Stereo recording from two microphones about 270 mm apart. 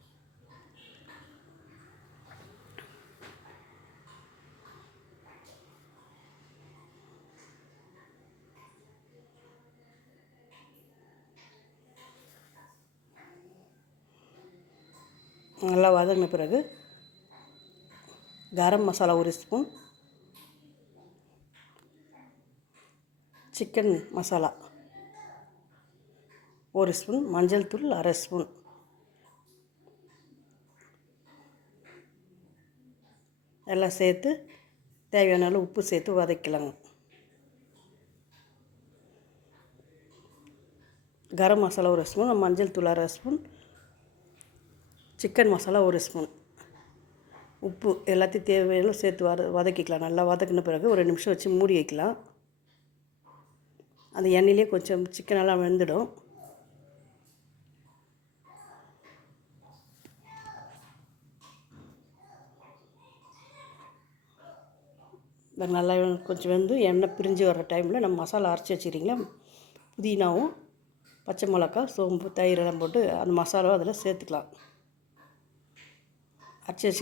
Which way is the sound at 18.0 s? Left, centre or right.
Centre.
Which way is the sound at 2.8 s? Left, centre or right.
Left.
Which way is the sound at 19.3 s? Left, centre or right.
Left.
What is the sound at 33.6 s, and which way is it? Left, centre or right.
A woman's voice, left.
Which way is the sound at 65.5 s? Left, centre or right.
Centre.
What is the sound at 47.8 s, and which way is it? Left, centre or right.
Speech, left.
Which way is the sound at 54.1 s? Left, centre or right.
Left.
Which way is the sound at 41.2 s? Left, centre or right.
Left.